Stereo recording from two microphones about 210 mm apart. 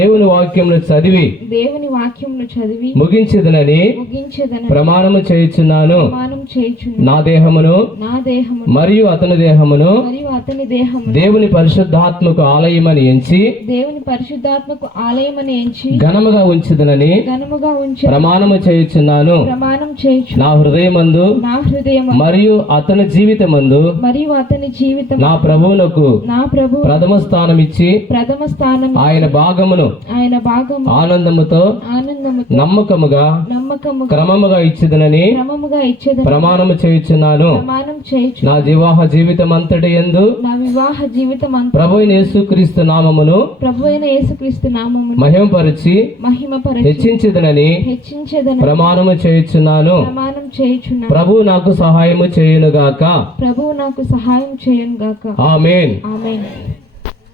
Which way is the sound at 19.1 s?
50° left (ahead or behind).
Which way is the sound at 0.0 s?
50° left (ahead or behind).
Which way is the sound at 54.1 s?
50° left (ahead or behind).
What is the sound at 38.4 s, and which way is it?
A man's voice, 50° left (ahead or behind).